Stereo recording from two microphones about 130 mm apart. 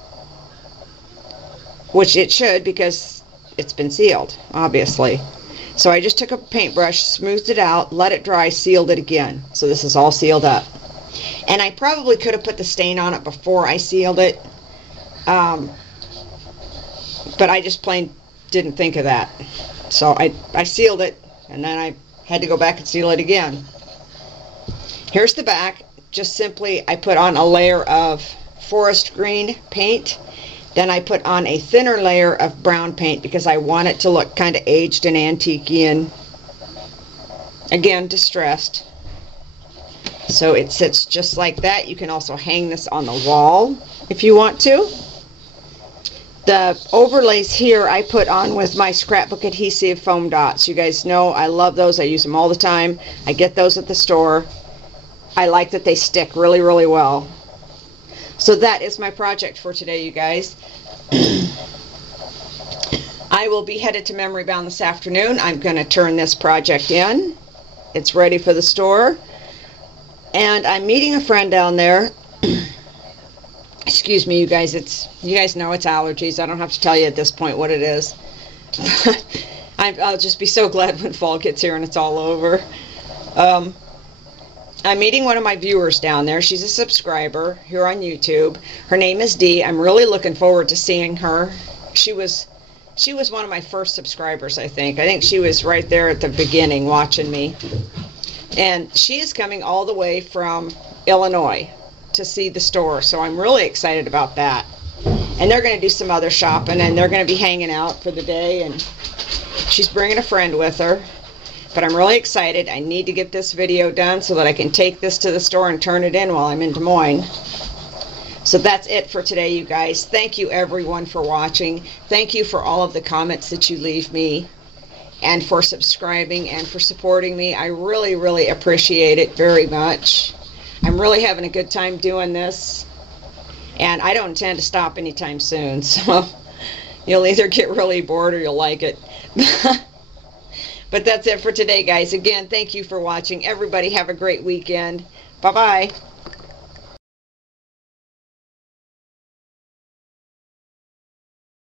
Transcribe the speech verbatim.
which it should because it's been sealed, obviously. So I just took a paintbrush, smoothed it out, let it dry, sealed it again. So this is all sealed up. And I probably could have put the stain on it before I sealed it, um, but I just plain didn't think of that. So I, I sealed it, and then I had to go back and seal it again. Here's the back. Just simply I put on a layer of forest green paint. Then I put on a thinner layer of brown paint because I want it to look kind of aged and antique-y and, again, distressed. So it sits just like that. You can also hang this on the wall if you want to. The overlays here I put on with my scrapbook adhesive foam dots. You guys know I love those. I use them all the time. I get those at the store. I like that they stick really, really well. So that is my project for today, you guys. I will be headed to Memory Bound this afternoon. I'm going to turn this project in. It's ready for the store. And I'm meeting a friend down there. Excuse me, you guys. It's you guys know it's allergies. I don't have to tell you at this point what it is. I'll just be so glad when fall gets here and it's all over. Um, I'm meeting one of my viewers down there. She's a subscriber here on YouTube. Her name is Dee. I'm really looking forward to seeing her. She was she was one of my first subscribers, I think. I think she was right there at the beginning watching me. And she is coming all the way from Illinois to see the store. So I'm really excited about that. And they're going to do some other shopping, and they're going to be hanging out for the day. And she's bringing a friend with her. But I'm really excited. I need to get this video done so that I can take this to the store and turn it in while I'm in Des Moines. So that's it for today, you guys. Thank you, everyone, for watching. Thank you for all of the comments that you leave me, and for subscribing and for supporting me. I really, really appreciate it very much. I'm really having a good time doing this, and I don't intend to stop anytime soon. So you'll either get really bored or you'll like it. But that's it for today, guys. Again, thank you for watching. Everybody have a great weekend. Bye-bye.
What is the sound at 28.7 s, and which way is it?
Speech, 35° right (ahead or behind).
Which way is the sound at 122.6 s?
25° right (ahead or behind).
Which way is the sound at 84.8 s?
25° right (ahead or behind).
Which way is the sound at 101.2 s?
40° right (ahead or behind).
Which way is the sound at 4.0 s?
40° right (ahead or behind).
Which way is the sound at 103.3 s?
25° right (ahead or behind).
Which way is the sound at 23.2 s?
30° right (ahead or behind).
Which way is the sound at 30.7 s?
30° right (ahead or behind).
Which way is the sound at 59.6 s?
50° right (ahead or behind).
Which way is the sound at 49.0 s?
30° right (ahead or behind).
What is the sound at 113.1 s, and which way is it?
Speech, 40° right (ahead or behind).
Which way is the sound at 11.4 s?
30° right (ahead or behind).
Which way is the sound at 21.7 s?
30° right (ahead or behind).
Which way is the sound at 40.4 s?
35° right (ahead or behind).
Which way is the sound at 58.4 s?
25° right (ahead or behind).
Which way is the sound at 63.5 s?
25° right (ahead or behind).